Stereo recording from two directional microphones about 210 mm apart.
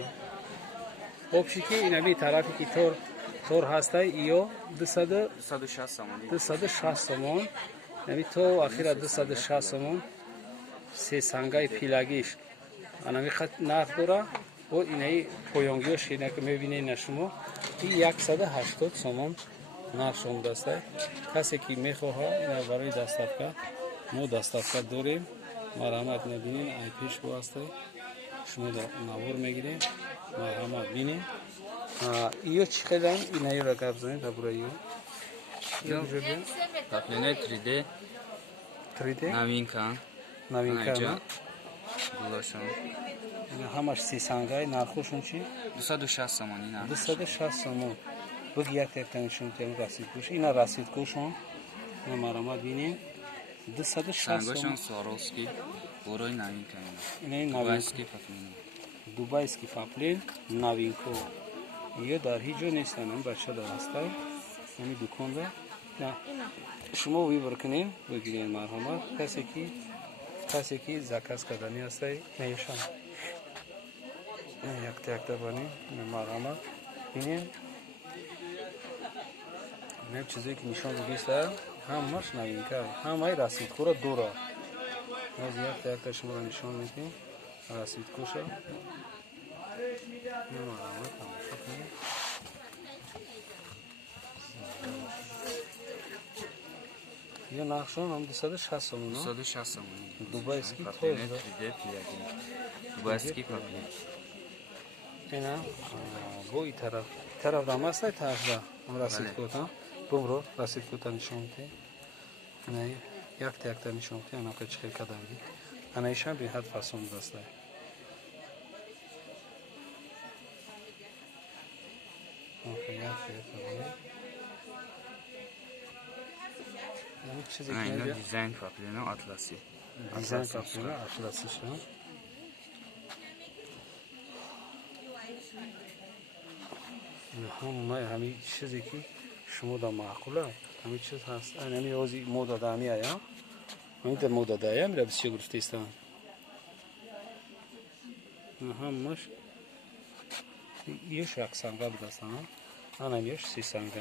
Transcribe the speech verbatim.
Общики инами тарафи ки тор тор ҳастай иё дусад дусад шаст сомон инами то ахира дусад шаст сомон се сангаи пилагиш анами хат нарх дора ва инаи поёнгиёш инаки мебинед шумо яксад ҳаштод сомон нарх шумдастай. Касе ки мехоҳад ина барои дастафка мо дастафка дорем. Марҳамат мебинед ай пеш бо ҳастай шумо навор мегирем. Марҳамат бинед. Иё чӣ хелам инаиро гап занед абура иё тафлинаи три д три д новинка новинка гулошон ина ҳамаш се сангай нархошон чи дусаду шаст сомон ина дусаду шаст сомон буг як тертанишон тем расидкуш ина расидкушон ина марҳамат бинед дусаду шаст сомон Swarovski борои новинка ина ина дубайский фафлин дубайский фафлин новинка иё дар ҳеҷ ҷо нестан ин бача дар ҳастай ини дуконда шумо вибр кунед бигиред марҳамат касе ки касе ки заказ кардани ҳастай мешам якта якта бани марҳамат бинед ин чизое ки нишон дигиста ҳамаш новинка ҳамаи расидкура дора аз якта якта шуморо нишон медиҳем расидкуша марҳамат иё нархшон ҳам дусаду шаст сомон дусаду шаст сомон дубайский дубайский фафлин ина бо и тараф тараф рамастай тарафда ам расидкута бумро расидкута нишон те ина якта якта нишон те анака чихел каданги анаишам беҳад фасон дастай Aynen dizayn faplini atlasi. Dizayn faplini atlasi şu. Hamma hami çizi ki şumo da maqula. Hami çiz hast. Anami ozi moda da mi aya. Hami da moda da aya. Mira bisiyo gurftistan. Hammaş. Yeş yaksanga bidasana. Anam yeş sisanga.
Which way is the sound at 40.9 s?
20° right (ahead or behind).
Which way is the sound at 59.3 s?
10° right (ahead or behind).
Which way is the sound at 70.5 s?
10° right (ahead or behind).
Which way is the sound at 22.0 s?
20° right (ahead or behind).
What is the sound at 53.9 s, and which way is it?
Speech, 10° right (ahead or behind).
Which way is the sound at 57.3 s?
10° right (ahead or behind).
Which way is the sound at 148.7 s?
5° right (ahead or behind).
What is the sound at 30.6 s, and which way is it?
Speech, 25° right (ahead or behind).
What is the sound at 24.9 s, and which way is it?
Speech, 25° right (ahead or behind).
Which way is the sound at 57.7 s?
25° right (ahead or behind).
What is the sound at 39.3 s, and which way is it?
Speech, 25° right (ahead or behind).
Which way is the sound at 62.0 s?
10° right (ahead or behind).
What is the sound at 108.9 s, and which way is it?
Speech, 10° right (ahead or behind).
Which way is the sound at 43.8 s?
10° right (ahead or behind).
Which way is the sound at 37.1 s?
20° right (ahead or behind).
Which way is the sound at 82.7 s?
10° right (ahead or behind).